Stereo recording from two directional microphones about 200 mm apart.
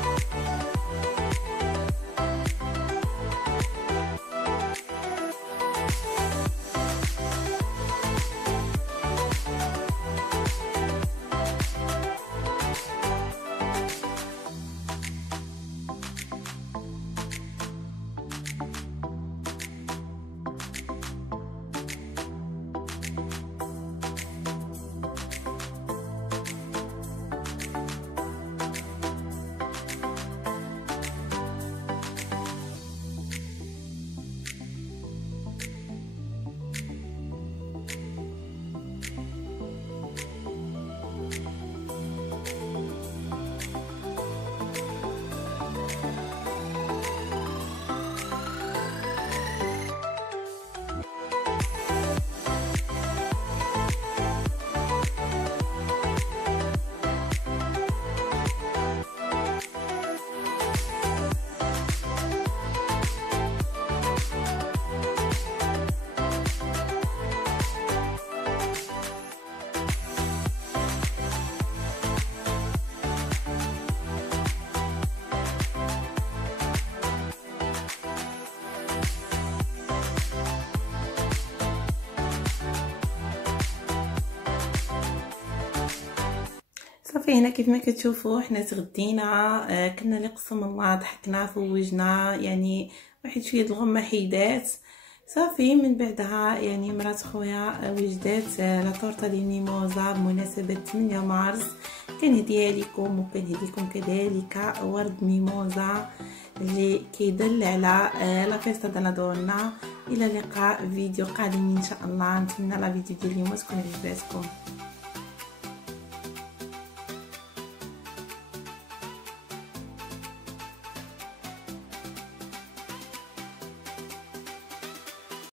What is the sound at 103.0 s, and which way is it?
Speech, 45° left (ahead or behind).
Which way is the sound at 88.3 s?
25° left (ahead or behind).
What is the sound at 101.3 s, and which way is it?
Speech, 30° left (ahead or behind).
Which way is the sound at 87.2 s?
10° left (ahead or behind).